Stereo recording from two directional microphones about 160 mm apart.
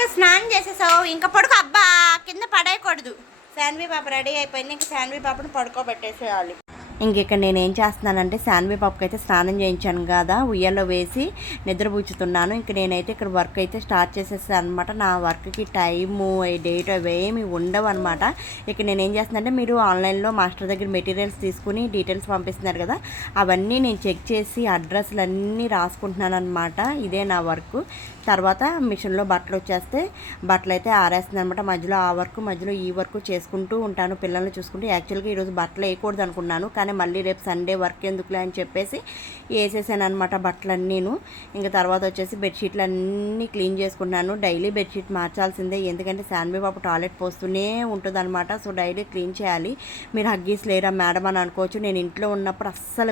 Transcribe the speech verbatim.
స్నానం చేసేసావు, ఇంకా పడుకో. అబ్బా కింద పడేయకూడదు. శాన్వి పాప రెడీ అయిపోయింది, ఇంకా శాన్వి పాపను పడుకోబెట్టేసేయాలి. ఇంక ఇక్కడ నేనేం చేస్తున్నానంటే శాన్వి పాపకి అయితే స్నానం చేయించాను కదా, ఉయ్యాలో వేసి నిద్రపుచ్చుతున్నాను. ఇంక నేనైతే ఇక్కడ వర్క్ అయితే స్టార్ట్ చేసేసాను అనమాట. నా వర్క్కి టైము డేట్ అవేమి ఉండవు అనమాట. ఇక నేనేం చేస్తున్నానంటే, మీరు ఆన్లైన్లో మాస్టర్ దగ్గర మెటీరియల్స్ తీసుకుని డీటెయిల్స్ పంపిస్తున్నారు కదా, అవన్నీ నేను చెక్ చేసి అడ్రస్లు అన్నీ రాసుకుంటున్నాను అనమాట. ఇదే నా వర్క్. తర్వాత మిషన్లో బట్టలు వచ్చేస్తే బట్టలు అయితే ఆరేస్తుంది అనమాట. మధ్యలో ఆ వర్క్ మధ్యలో ఈ వర్క్ చేసుకుంటూ ఉంటాను, పిల్లల్ని చూసుకుంటూ. యాక్చువల్గా ఈరోజు బట్టలు వేయకూడదు అనుకున్నాను, కానీ మళ్ళీ రేపు సండే వర్క్ ఎందుకులే అని చెప్పేసి వేసేసాను అనమాట బట్టలన్నీను. ఇంకా తర్వాత వచ్చేసి బెడ్షీట్లు అన్నీ క్లీన్ చేసుకున్నాను. డైలీ బెడ్షీట్ మార్చాల్సిందే, ఎందుకంటే శాన్వి పాప టాయిలెట్ పోస్తూనే ఉంటుంది అనమాట. సో డైలీ క్లీన్ చేయాలి. మీరు హగ్గీస్ లేరా మేడం అని అనుకోవచ్చు. నేను ఇంట్లో ఉన్నప్పుడు అస్సలు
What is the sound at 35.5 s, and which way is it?
A woman's voice, 15° left (ahead or behind).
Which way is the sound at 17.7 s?
15° left (ahead or behind).